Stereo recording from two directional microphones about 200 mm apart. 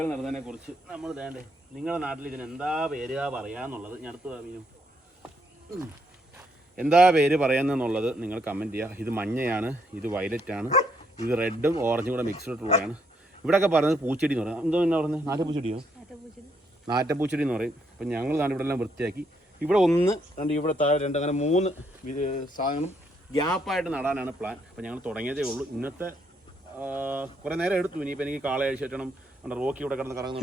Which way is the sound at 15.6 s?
30° right (ahead or behind).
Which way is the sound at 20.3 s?
40° left (ahead or behind).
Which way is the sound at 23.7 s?
5° right (ahead or behind).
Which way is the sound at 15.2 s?
15° right (ahead or behind).